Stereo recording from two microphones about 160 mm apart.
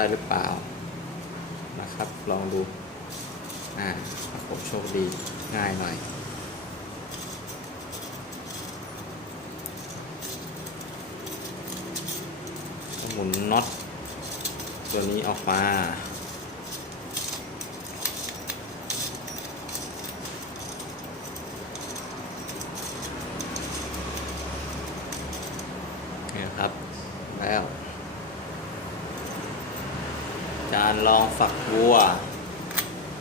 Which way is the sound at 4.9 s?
60° left (ahead or behind).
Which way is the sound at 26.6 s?
60° left (ahead or behind).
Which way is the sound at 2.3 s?
60° left (ahead or behind).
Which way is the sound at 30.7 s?
60° left (ahead or behind).